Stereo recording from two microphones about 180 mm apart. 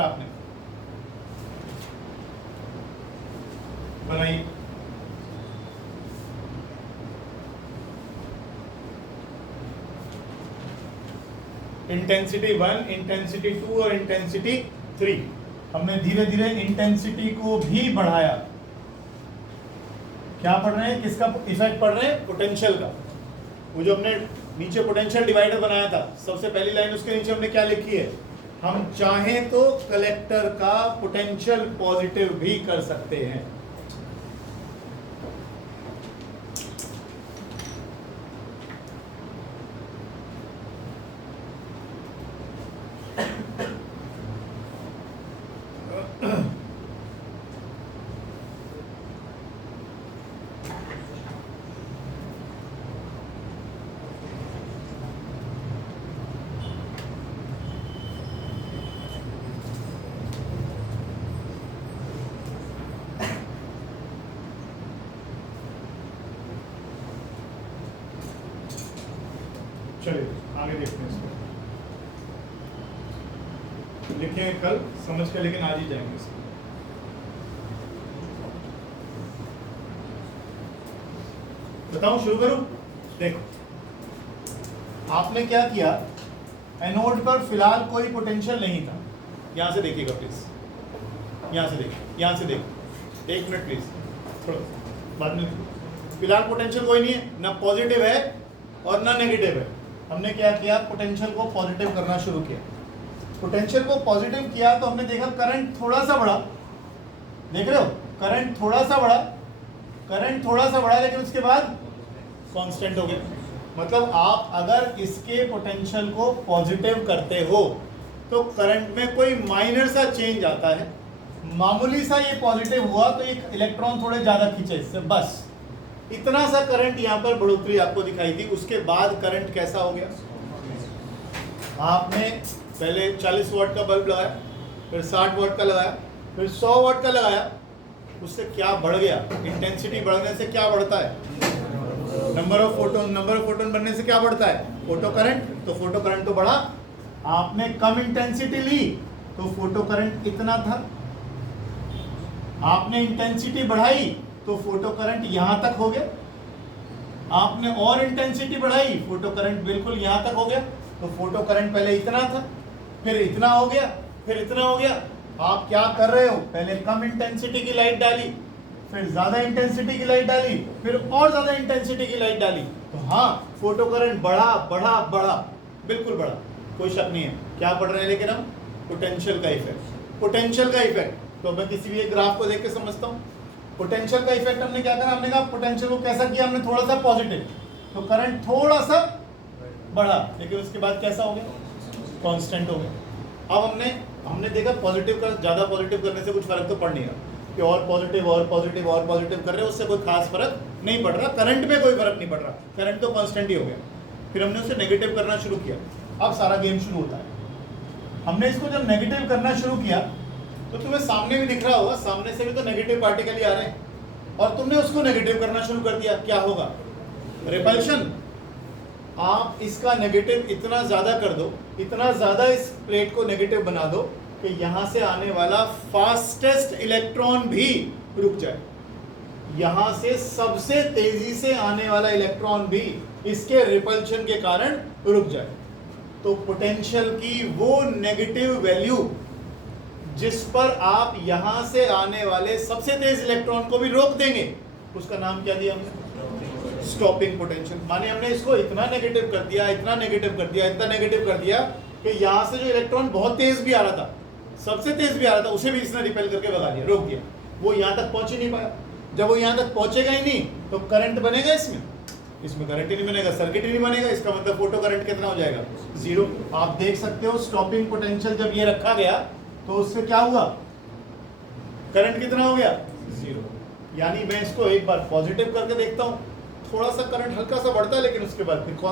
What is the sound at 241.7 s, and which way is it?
A man's voice, 35° right (ahead or behind).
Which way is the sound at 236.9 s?
30° right (ahead or behind).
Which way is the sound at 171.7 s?
30° right (ahead or behind).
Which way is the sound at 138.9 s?
40° right (ahead or behind).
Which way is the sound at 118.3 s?
50° right (ahead or behind).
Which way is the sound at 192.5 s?
30° right (ahead or behind).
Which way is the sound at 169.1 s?
15° right (ahead or behind).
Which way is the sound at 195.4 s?
40° right (ahead or behind).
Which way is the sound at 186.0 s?
20° right (ahead or behind).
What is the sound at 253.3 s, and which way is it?
A man's voice, 35° right (ahead or behind).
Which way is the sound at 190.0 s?
25° right (ahead or behind).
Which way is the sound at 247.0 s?
45° right (ahead or behind).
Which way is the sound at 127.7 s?
45° right (ahead or behind).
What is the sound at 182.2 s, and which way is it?
Speech, 35° right (ahead or behind).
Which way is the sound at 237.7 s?
50° right (ahead or behind).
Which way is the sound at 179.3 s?
50° right (ahead or behind).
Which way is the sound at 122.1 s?
25° right (ahead or behind).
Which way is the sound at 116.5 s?
30° right (ahead or behind).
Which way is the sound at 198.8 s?
30° right (ahead or behind).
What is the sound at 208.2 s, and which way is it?
A man's voice, 15° right (ahead or behind).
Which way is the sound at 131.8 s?
20° right (ahead or behind).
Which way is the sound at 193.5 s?
40° right (ahead or behind).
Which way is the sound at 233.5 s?
35° right (ahead or behind).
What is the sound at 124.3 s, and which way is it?
Speech, 20° right (ahead or behind).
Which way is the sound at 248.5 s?
35° right (ahead or behind).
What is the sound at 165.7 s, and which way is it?
A man's voice, 20° right (ahead or behind).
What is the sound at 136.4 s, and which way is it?
A man's voice, 30° right (ahead or behind).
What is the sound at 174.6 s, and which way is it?
A man's voice, 35° right (ahead or behind).